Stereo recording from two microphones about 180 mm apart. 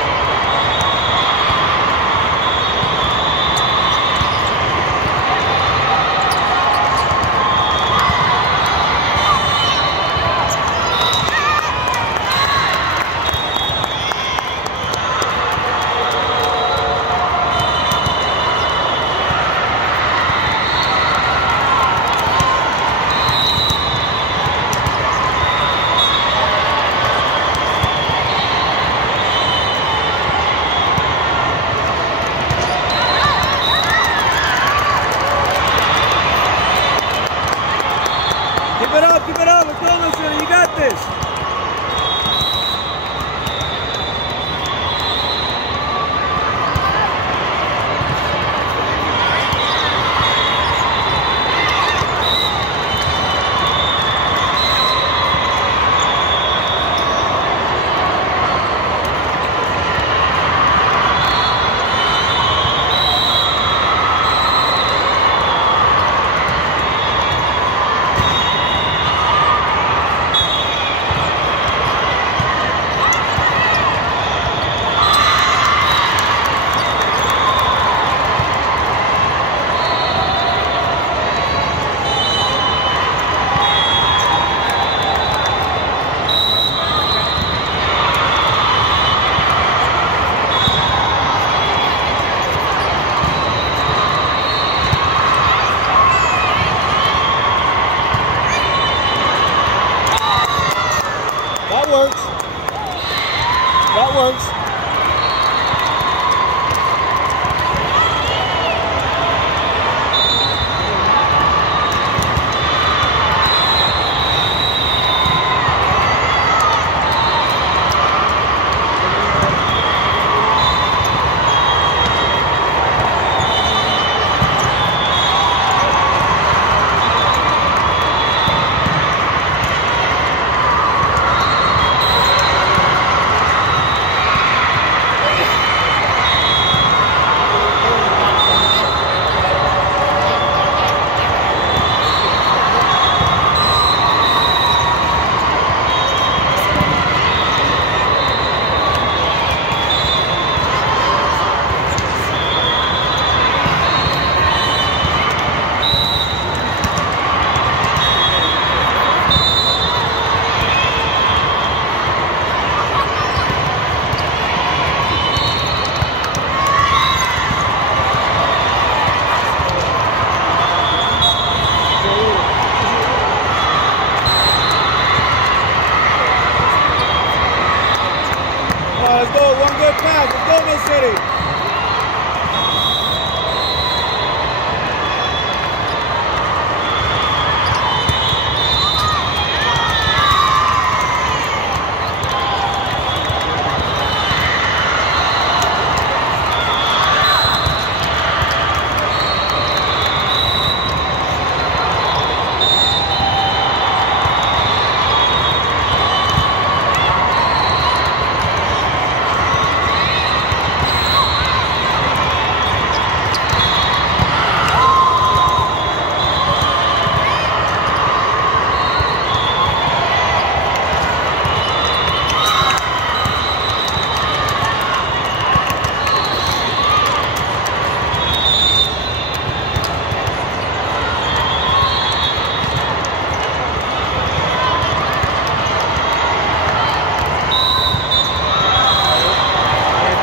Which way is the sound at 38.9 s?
60° left (ahead or behind).